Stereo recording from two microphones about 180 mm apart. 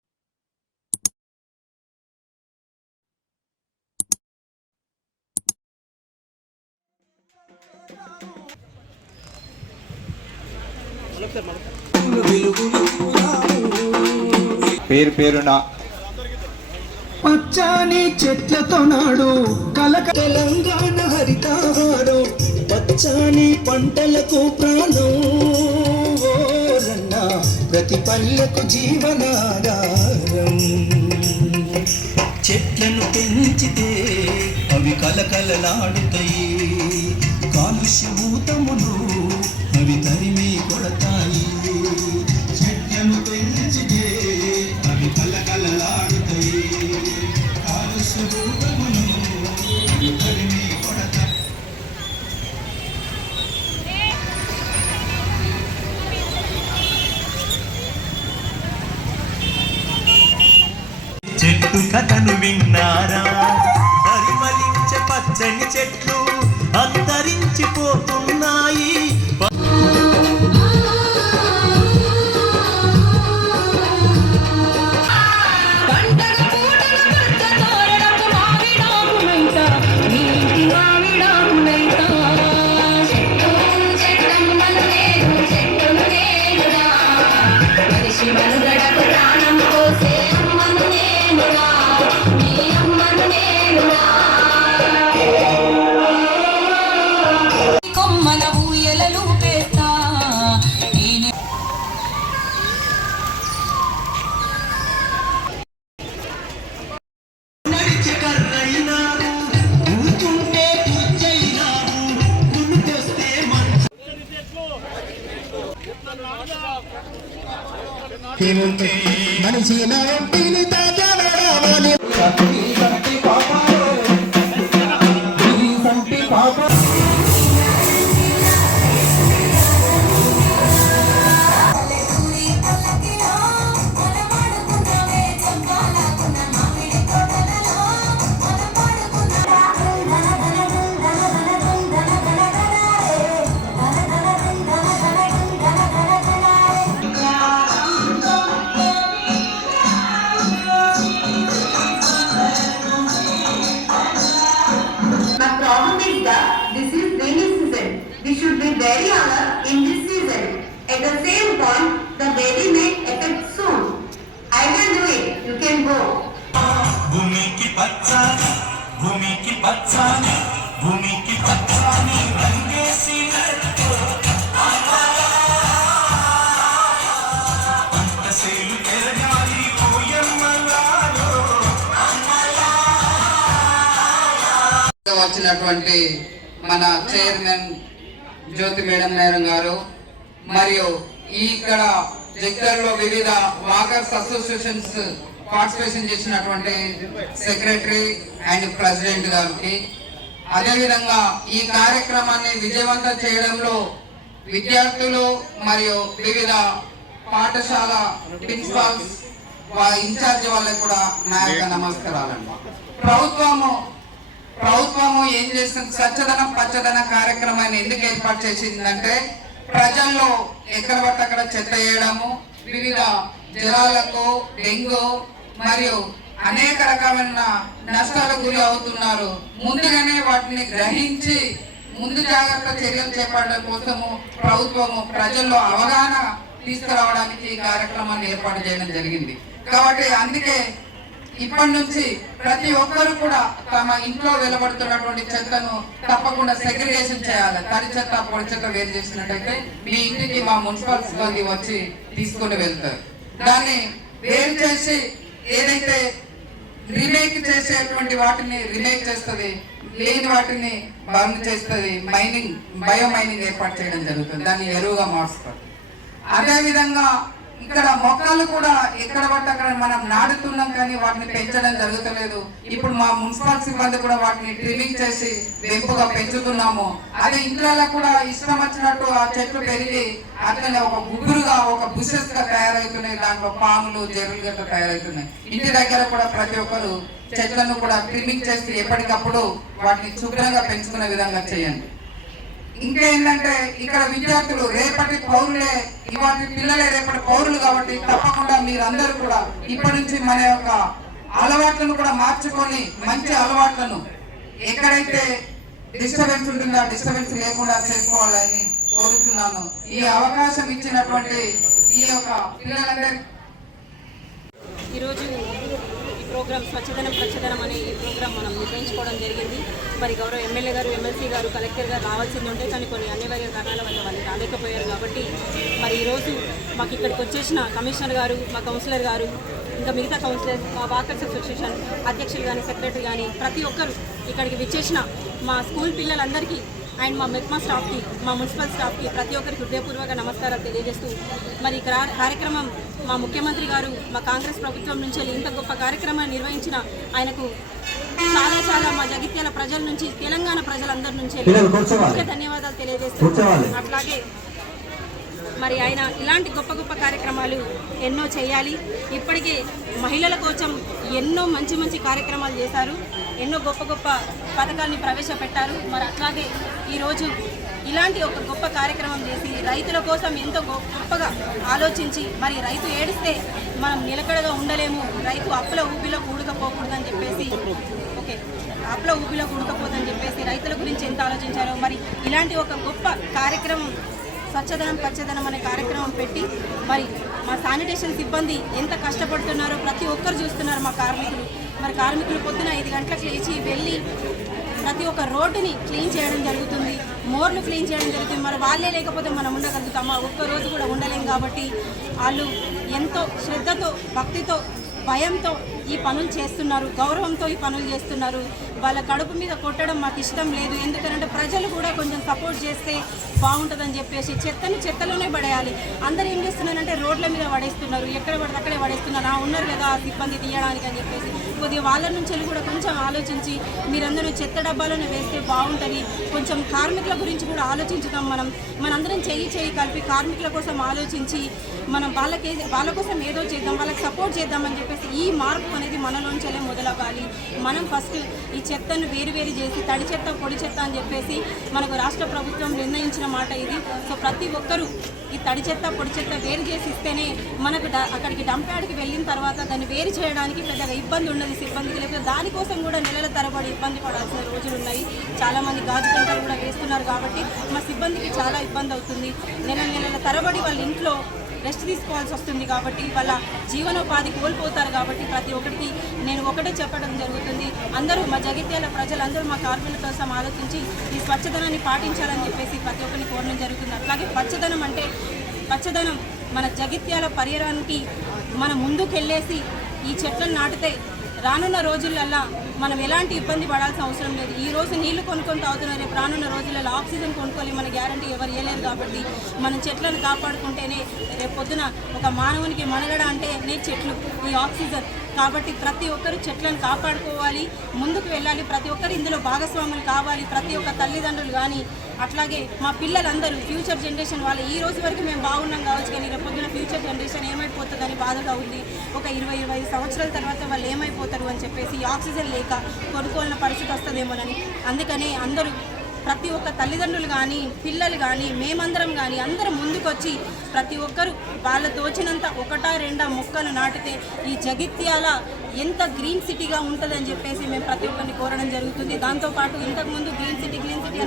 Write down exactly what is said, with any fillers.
పేరు పేరున పచ్చని చెట్లతో నాడు కలక తెలంగాణ హరితహారం పచ్చని పంటలకు ప్రాణం ప్రతి పల్లెకు జీవనాధారం చెట్లను పెంచితే అవి కలకలలాడుతాయి కాలుష్యభూతములు అవి తరిమి కొడతాయి చెట్లను పెంచితే అవి కలకలలాడుతాయి కాలుష్యభూతములు అవి తరిమి కొడతాయి. చెట్టు కథను విన్నారా పరిమళించే పచ్చని చెట్లు అంతరించిపోతున్నాయి. మనిషి నాటిని తాజాగా రావాలి సంటి పాప సంటి పాప very alert in this season. At the same point, the baby may attack soon. I can do it. You can go. Bhumi ki pachani, bhumi ki pachani, bhumi ki pachani, range sinar ko aapala. Anta selu terjali koyammalalo ammala. వచ్చినటువంటి మన chairman జ్యోతి madam madam గారు మరియు ఇక్కడ దగ్గరలో వివిధ walkers associations participation చేసినటువంటి secretary and president గారికి, అదేవిధంగా ఈ కార్యక్రమాన్ని విజయవంతం చేయడంలో విద్యార్థులు మరియు వివిధ పాఠశాల ప్రిన్సిపాల్స్ ఇన్ఛార్జ్ వాళ్ళకి కూడా నా యొక్క నమస్కారాలండి. ప్రభుత్వము ప్రభుత్వము ఏం చేస్తుంది, స్వచ్ఛదనం పచ్చదన కార్యక్రమాన్ని ఎందుకు ఏర్పాటు చేసిందంటే ప్రజల్లో ఎక్కడ పడితే అక్కడ చెత్త వేయడము, వివిధ జ్వరాలకు, డెంగ్యూ మరియు అనేక రకమైన నష్టాలకు గురి అవుతున్నారు. ముందుగానే వాటిని గ్రహించి ముందు జాగ్రత్త చర్యలు చేపట్టడం కోసము ప్రభుత్వము ప్రజల్లో అవగాహన తీసుకురావడానికి ఈ కార్యక్రమాన్ని ఏర్పాటు చేయడం జరిగింది. కాబట్టి అందుకే ఇప్పటి నుంచి ప్రతి ఒక్కరు కూడా తమ ఇంట్లో వెలువడుతున్నటువంటి చెత్తను తప్పకుండా సెగ్రిగేషన్ చేయాలి. తడి చెత్త, పొడి చెత్త వేరు చేసినట్టయితే మీ ఇంటికి మా మున్సిపల్ సిబ్బంది వచ్చి తీసుకుని వెళ్తారు. దాన్ని వేరు చేసి ఏదైతే రిమేక్ చేసేటువంటి వాటిని రిమేక్ చేస్తుంది, లేని వాటిని బర్న్ చేస్తుంది, మైనింగ్ బయో మైనింగ్ ఏర్పాటు చేయడం జరుగుతుంది. దాన్ని ఎరువుగా మార్చుతారు. అదేవిధంగా ఇక్కడ మొక్కలు కూడా ఎక్కడ పడితే అక్కడ మనం నాడుతున్నాం కానీ వాటిని పెంచడం జరుగుతలేదు. ఇప్పుడు మా మున్సిపల్ సిబ్బంది కూడా వాటిని ట్రిమ్మింగ్ చేసి పెంపుగా పెంచుతున్నాము. అదే ఇంట్లో కూడా ఇష్టం వచ్చినట్టు ఆ చెట్లు పెరిగి అట్లనే ఒక గుబురుగా ఒక బుషెస్ గా తయారవుతున్నాయి. దాంట్లో పాములు జరులుగా తయారవుతున్నాయి. ఇంటి దగ్గర కూడా ప్రతి ఒక్కరు చెట్లను కూడా ట్రిమ్మింగ్ చేసి ఎప్పటికప్పుడు వాటిని శుభ్రంగా పెంచుకునే విధంగా చేయండి. ఇంకేంటంటే ఇక్కడ విద్యార్థులు రేపటి పౌరులే, ఇవాటి పిల్లలే రేపటి పౌరులు కాబట్టి తప్పకుండా మీరందరూ కూడా ఇప్పటి నుంచి మన యొక్క అలవాట్లను కూడా మార్చుకొని మంచి అలవాట్లను ఎక్కడైతే డిస్టర్బెన్స్ ఉంటుందో ఆ డిస్టర్బెన్స్ లేకుండా చేసుకోవాలని కోరుతున్నాను. ఈ అవకాశం ఇచ్చినటువంటి ఈ యొక్క పిల్లలందరికీ ఈరోజు ఈ ప్రోగ్రామ్ స్వచ్ఛదనం స్వచ్ఛదనం అనే ఈ ప్రోగ్రామ్ మనం నిర్వహించుకోవడం జరిగింది. మరి గౌరవ ఎమ్మెల్యే గారు, ఎమ్మెల్సీ గారు, కలెక్టర్ గారు రావాల్సింది ఉంటే కానీ కొన్ని అనివార్య కారణాల వల్ల వాళ్ళు రాలేకపోయారు. కాబట్టి మరి ఈరోజు మాకు ఇక్కడికి వచ్చేసిన కమిషనర్ గారు, మా కౌన్సిలర్ గారు, ఇంకా మిగతా కౌన్సిలర్, మా వాకర్స్ అసోసియేషన్ అధ్యక్షులు కానీ, సెక్రటరీ కానీ ప్రతి ఒక్కరు ఇక్కడికి విచ్చేసిన మా స్కూల్ పిల్లలందరికీ అండ్ మా మెప్మా స్టాఫ్కి, మా మున్సిపల్ స్టాఫ్కి ప్రతి ఒక్కరికి హృదయపూర్వక నమస్కారాలు తెలియజేస్తూ మరి కార్యక్రమం మా ముఖ్యమంత్రి గారు మా కాంగ్రెస్ ప్రభుత్వం నుంచి ఇంత గొప్ప కార్యక్రమాన్ని నిర్వహించిన ఆయనకు చాలా చాలా మా జగిత్యాల ప్రజల నుంచి, తెలంగాణ ప్రజలందరి నుంచి ముఖ్య ధన్యవాదాలు తెలియజేస్తూ, అట్లాగే మరి ఆయన ఇలాంటి గొప్ప గొప్ప కార్యక్రమాలు ఎన్నో చేయాలి. ఇప్పటికే మహిళల కోసం ఎన్నో మంచి మంచి కార్యక్రమాలు చేశారు, ఎన్నో గొప్ప గొప్ప పథకాల్ని ప్రవేశపెట్టారు. మరి అట్లాగే ఈరోజు ఇలాంటి ఒక గొప్ప కార్యక్రమం చేసి రైతుల కోసం ఎంతో గొప్పగా ఆలోచించి మరి రైతు ఏడిస్తే మనం నిలకడగా ఉండలేము, రైతు అప్పుల ఊపిలో కూడకపోకూడదని చెప్పేసి ఓకే అప్పుల ఊపిలో కూడకపోదని చెప్పేసి రైతుల గురించి ఎంత ఆలోచించారో మరి ఇలాంటి ఒక గొప్ప కార్యక్రమం స్వచ్ఛదనం పచ్చదనం అనే కార్యక్రమం పెట్టి మరి మా శానిటేషన్ సిబ్బంది ఎంత కష్టపడుతున్నారో ప్రతి ఒక్కరు చూస్తున్నారు. మా కార్మికులు మరి కార్మికులు పొద్దున ఐదు గంటలకు లేచి వెళ్ళి ప్రతి ఒక్క రోడ్డుని క్లీన్ చేయడం జరుగుతుంది, మోర్లు క్లీన్ చేయడం జరుగుతుంది. మరి వాళ్ళే లేకపోతే మనం ఉండగలుగుతామా? ఒక్కరోజు కూడా ఉండలేం. కాబట్టి వాళ్ళు ఎంతో శ్రద్ధతో, భక్తితో, భయంతో ఈ పనులు చేస్తున్నారు, గౌరవంతో ఈ పనులు చేస్తున్నారు. వాళ్ళ కడుపు మీద కొట్టడం మాకు ఇష్టం లేదు. ఎందుకంటే ప్రజలు కూడా కొంచెం సపోర్ట్ చేస్తే బాగుంటుందని చెప్పేసి చెత్తని చెత్తలోనే పడేయాలి. అందరూ ఏం చేస్తున్నారంటే రోడ్ల మీద పడేస్తున్నారు, ఎక్కడ పడితే అక్కడే పడేస్తున్నారు. ఆ ఉన్నారు కదా సిబ్బంది తీయడానికి అని చెప్పేసి కొద్దిగా వాళ్ళ నుంచి కూడా కొంచెం ఆలోచించి మీరందరూ చెత్త డబ్బాలోనే వేస్తే బాగుంటుంది. కొంచెం కార్మికుల గురించి కూడా ఆలోచించుతాం. మనం మనందరం చెయ్యి చెయ్యి కలిపి కార్మికుల కోసం ఆలోచించి మనం వాళ్ళకి వాళ్ళ కోసం ఏదో చేద్దాం, వాళ్ళకి సపోర్ట్ చేద్దామని చెప్పేసి ఈ మార్పు అనేది మనలోంచెలే మొదలవ్వాలి. మనం ఫస్ట్ ఈ చెత్తను వేరు వేరు చేసి తడి చెత్త పొడి చెత్త అని చెప్పేసి మనకు రాష్ట్ర ప్రభుత్వం నిర్ణయించిన మాట ఇది. సో ప్రతి ఒక్కరూ ఈ తడి చెత్త పొడి చెత్త వేరు చేసి ఇస్తేనే మనకు అక్కడికి డంప్ యార్డ్కి వెళ్ళిన తర్వాత దాన్ని వేరు చేయడానికి పెద్దగా ఇబ్బంది ఉండదు సిబ్బందికి. లేకపోతే దానికోసం కూడా నెలల తరబడి ఇబ్బంది పడాల్సిన రోజులు ఉన్నాయి. చాలామంది గాజు గంటలు కూడా వేస్తున్నారు కాబట్టి మా సిబ్బందికి చాలా ఇబ్బంది అవుతుంది. నెల నెలల తరబడి వాళ్ళ ఇంట్లో రెస్ట్ తీసుకోవాల్సి వస్తుంది. కాబట్టి వాళ్ళ జీవనోపాధి కోల్పోతారు. కాబట్టి ప్రతి ఒక్కరికి నేను ఒకటే చెప్పడం జరుగుతుంది, అందరూ మా జగిత్యాల ప్రజలందరూ మా కార్మికుల కోసం ఆలోచించి ఈ స్వచ్ఛదనాన్ని పాటించాలని చెప్పేసి ప్రతి ఒక్కరిని కోరడం జరుగుతుంది. అట్లాగే పచ్చదనం అంటే పచ్చదనం మన జగిత్యాల పర్యావరణానికి మనం ముందుకెళ్ళేసి ఈ చెట్లను నాటితే రానున్న రోజులల్లో మనం ఎలాంటి ఇబ్బంది పడాల్సిన అవసరం లేదు. ఈ రోజు నీళ్లు కొనుక్కొని తాగుతున్నారు, రేపు రానున్న రోజులలో ఆక్సిజన్ కొనుక్కోవాలి మన గ్యారంటీ ఎవరు ఇవ్వలేరు. కాబట్టి మనం చెట్లను కాపాడుకుంటేనే రేపు పొద్దున ఒక మానవునికి మనగడ అంటే చెట్లు, ఈ ఆక్సిజన్. కాబట్టి ప్రతి ఒక్కరు చెట్లను కాపాడుకోవాలి, ముందుకు వెళ్ళాలి. ప్రతి ఒక్కరు ఇందులో భాగస్వాములు కావాలి. ప్రతి ఒక్క తల్లిదండ్రులు కానీ అట్లాగే మా పిల్లలందరూ ఫ్యూచర్ జనరేషన్ వాళ్ళు ఈ రోజు వరకు మేము బాగున్నాం కావచ్చు, కానీ రేపు పొద్దున ఫ్యూచర్ జనరేషన్ ఏమైపోతుందని బాధగా ఉంది. ఒక ఇరవై ఇరవై సంవత్సరాల తర్వాత వాళ్ళు ఏమైపోతారు అని చెప్పేసి ఆక్సిజన్ లేక కొనుక్కోవాలన్న పరిస్థితి వస్తుందేమోనని. అందుకనే అందరూ ప్రతి ఒక్క తల్లిదండ్రులు కానీ పిల్లలు కానీ మేమందరం కానీ అందరం ముందుకొచ్చి ప్రతి ఒక్కరూ వాళ్ళ తోచినంత ఒకటా రెండా మొక్కలు నాటితే ఈ జగిత్యాల ఎంత గ్రీన్ సిటీగా ఉంటుందని చెప్పేసి మేము ప్రతి ఒక్కరిని కోరడం జరుగుతుంది. దాంతోపాటు ఇంతకుముందు గ్రీన్ సిటీ గ్రీన్ సిటీ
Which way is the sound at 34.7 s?
45° left (ahead or behind).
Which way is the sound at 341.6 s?
30° left (ahead or behind).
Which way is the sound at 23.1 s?
50° left (ahead or behind).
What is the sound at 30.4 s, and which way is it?
Speech, 50° left (ahead or behind).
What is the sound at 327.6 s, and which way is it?
A woman's voice, 25° left (ahead or behind).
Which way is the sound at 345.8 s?
25° left (ahead or behind).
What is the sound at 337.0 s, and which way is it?
A woman's voice, 25° left (ahead or behind).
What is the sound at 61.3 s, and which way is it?
Music, 5° left (ahead or behind).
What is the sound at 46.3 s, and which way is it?
Music, 45° left (ahead or behind).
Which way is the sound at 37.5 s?
50° left (ahead or behind).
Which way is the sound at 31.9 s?
50° left (ahead or behind).